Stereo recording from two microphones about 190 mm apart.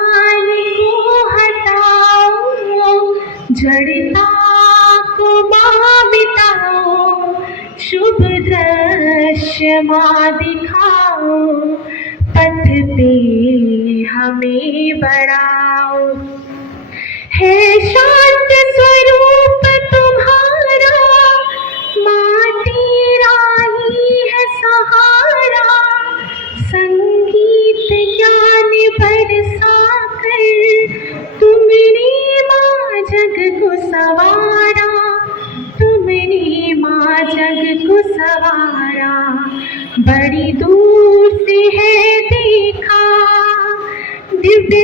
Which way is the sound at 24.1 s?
40° left (ahead or behind).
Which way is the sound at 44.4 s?
40° left (ahead or behind).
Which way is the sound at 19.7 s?
40° left (ahead or behind).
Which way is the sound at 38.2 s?
45° left (ahead or behind).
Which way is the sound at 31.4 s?
40° left (ahead or behind).